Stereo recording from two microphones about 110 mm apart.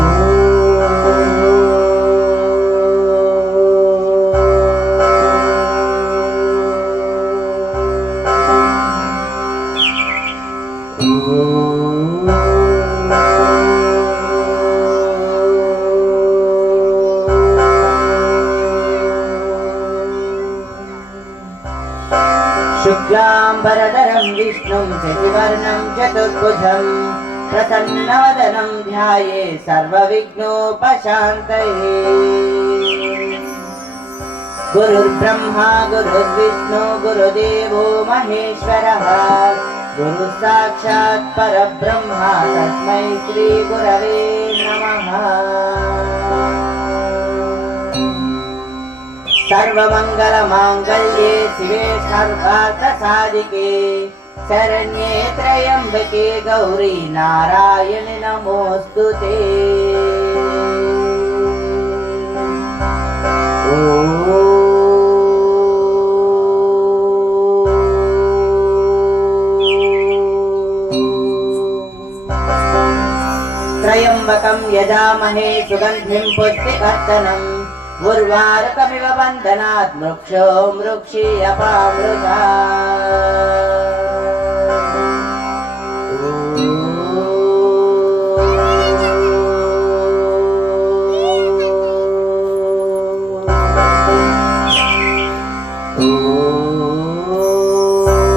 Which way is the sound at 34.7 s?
15° right (ahead or behind).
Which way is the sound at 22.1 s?
20° right (ahead or behind).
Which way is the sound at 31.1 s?
20° right (ahead or behind).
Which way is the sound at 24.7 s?
20° right (ahead or behind).